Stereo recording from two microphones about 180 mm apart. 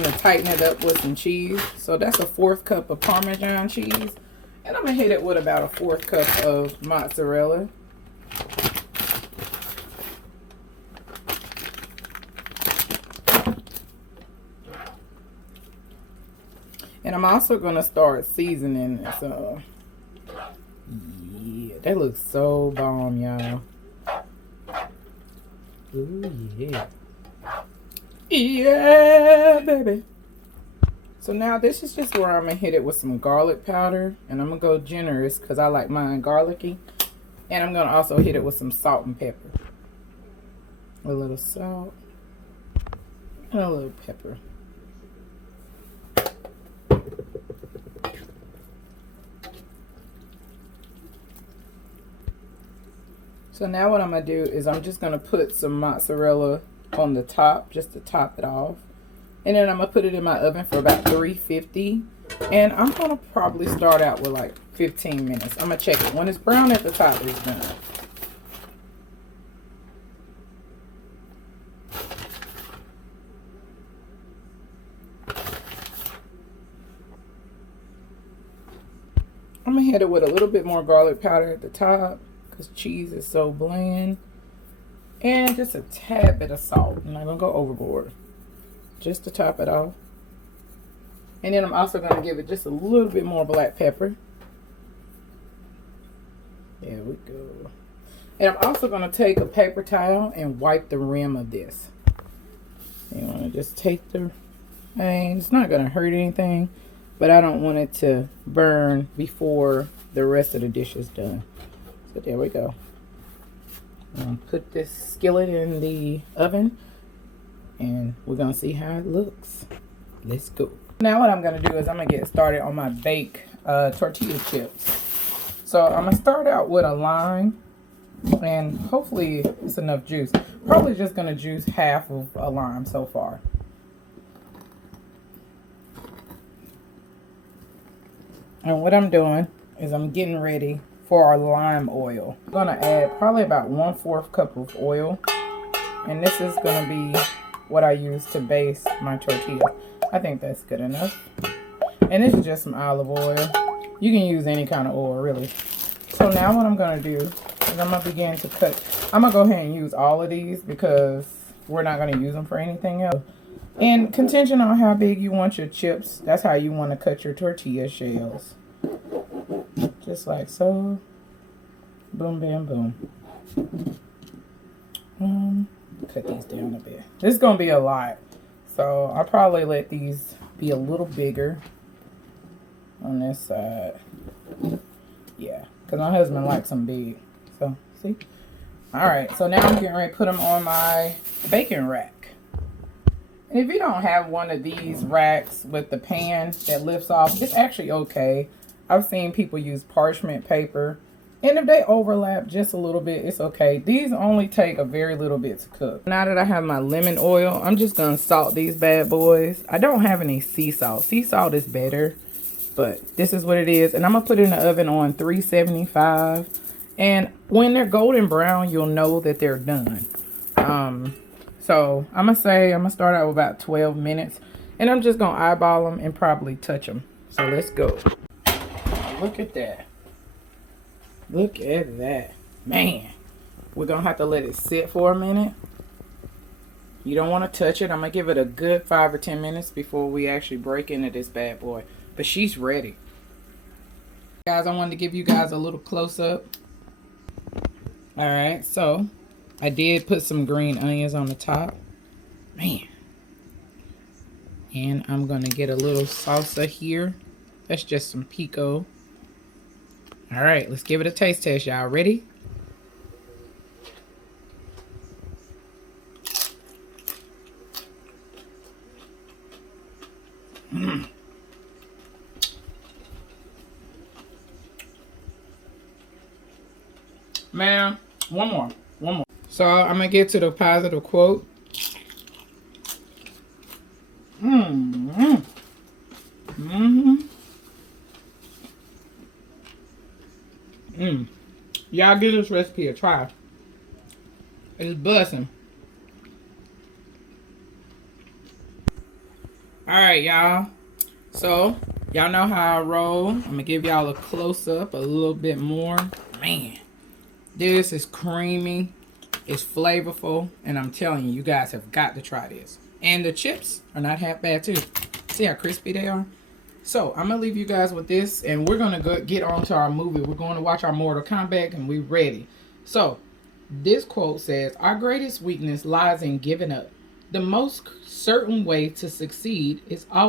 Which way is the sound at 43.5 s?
45° left (ahead or behind).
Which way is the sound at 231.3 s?
50° right (ahead or behind).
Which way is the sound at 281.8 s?
40° left (ahead or behind).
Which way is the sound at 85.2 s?
50° left (ahead or behind).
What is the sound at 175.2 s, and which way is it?
Speech, 25° left (ahead or behind).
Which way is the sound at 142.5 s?
20° left (ahead or behind).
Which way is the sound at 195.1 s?
Centre (ahead or behind).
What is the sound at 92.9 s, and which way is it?
Speech, 45° left (ahead or behind).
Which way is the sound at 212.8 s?
10° left (ahead or behind).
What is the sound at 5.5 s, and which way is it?
Speech, 65° left (ahead or behind).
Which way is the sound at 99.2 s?
50° left (ahead or behind).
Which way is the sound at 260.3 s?
40° left (ahead or behind).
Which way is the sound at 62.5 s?
40° left (ahead or behind).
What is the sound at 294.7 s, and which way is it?
Speech, 45° left (ahead or behind).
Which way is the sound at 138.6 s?
50° left (ahead or behind).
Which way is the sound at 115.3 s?
30° left (ahead or behind).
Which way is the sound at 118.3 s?
35° left (ahead or behind).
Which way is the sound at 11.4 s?
55° left (ahead or behind).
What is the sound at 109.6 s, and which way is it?
Speech, 20° left (ahead or behind).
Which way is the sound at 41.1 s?
50° left (ahead or behind).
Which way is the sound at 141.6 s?
60° left (ahead or behind).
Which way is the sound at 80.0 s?
50° left (ahead or behind).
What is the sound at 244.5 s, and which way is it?
Speech, 50° left (ahead or behind).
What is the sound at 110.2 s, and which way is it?
Speech, 40° left (ahead or behind).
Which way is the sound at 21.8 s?
45° left (ahead or behind).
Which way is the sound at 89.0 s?
50° left (ahead or behind).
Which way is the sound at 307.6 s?
40° left (ahead or behind).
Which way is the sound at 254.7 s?
45° left (ahead or behind).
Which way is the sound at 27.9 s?
45° left (ahead or behind).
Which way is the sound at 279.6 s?
45° left (ahead or behind).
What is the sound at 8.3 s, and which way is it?
Shuffling cards, 50° left (ahead or behind).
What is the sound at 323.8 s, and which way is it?
Speech, 60° left (ahead or behind).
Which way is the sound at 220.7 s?
15° left (ahead or behind).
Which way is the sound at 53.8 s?
40° left (ahead or behind).